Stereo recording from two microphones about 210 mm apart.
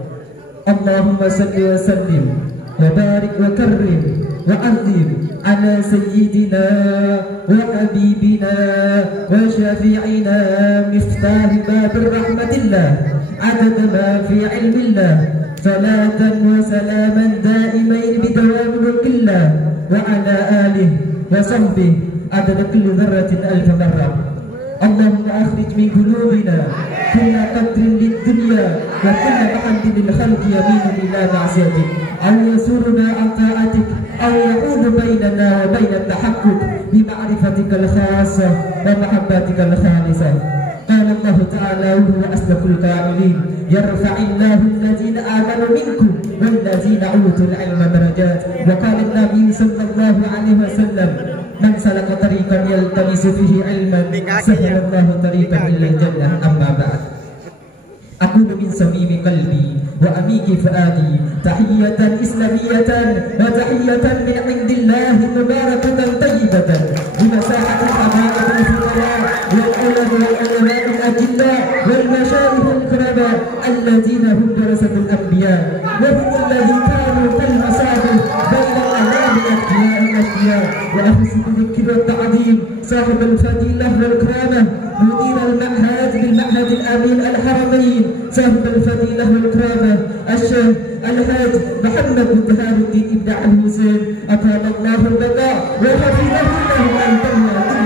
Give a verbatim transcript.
Allahumma salli wa sallim wa barik wa karrim wa azim ala sayyidina wa habibina wa syafi'ina miftah bab rahmatillah adada ma fi ilmillah salatan wa salaman daimain bidawam mulkillah wa ala alihi wa sahbihi adada kulli dharratin alf marrah. Allahumma akhrij min qulubina kulla qadrin lid dunya wa kulla mahabbin lil khalqi yaminun ila ma'siyatik aw yasuruna an ta'atik aw ya'udu bainana wa bain at-tahaqquq bi ma'rifatika al-khassah wa mahabbatika al-khalisah. Qala Allah ta'ala wa huwa asdaqul qa'ilin yarfa'illahu alladhina amanu minkum wal ladzina utul 'ilma darajat. Wa qala an-nabiy sallallahu alaihi wasallam man salaka tariqan yaltamisu fihi ilman sahhalallahu tariqan ila al-jannah. Amma ba'd. Aqulu min samimi qalbi wa amiki fuadi tahiyatan islamiyatan wa tahiyatan min indillahi mubarakatan tayyibatan bi masahati al-habaib al-fuqara wal ulama wal ulama al-ajilla wal mashayikh al-quraba alladhina hum warasatul anbiya wa hum alladhina kanu kal masabih bayna al-anam al-anbiya al-anbiya wa ahsu bi-dhikri wa ta'dhim sahib al-fadilah wal karamah مدير المعهد بالمعهد الأمين الحرمين صاحب الفضيلة والكرامة الشيخ الحاج محمد بن طهار الدين ابن الحسين أطال الله البقاء وحفظه الله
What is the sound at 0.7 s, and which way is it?
Mantra, 55° left (ahead or behind).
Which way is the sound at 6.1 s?
55° left (ahead or behind).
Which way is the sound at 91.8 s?
55° left (ahead or behind).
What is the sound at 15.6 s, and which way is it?
Mantra, 55° left (ahead or behind).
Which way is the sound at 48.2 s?
55° left (ahead or behind).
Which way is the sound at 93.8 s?
55° left (ahead or behind).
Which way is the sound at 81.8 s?
55° left (ahead or behind).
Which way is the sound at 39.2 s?
55° left (ahead or behind).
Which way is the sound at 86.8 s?
55° left (ahead or behind).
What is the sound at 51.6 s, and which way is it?
A man's voice, 55° left (ahead or behind).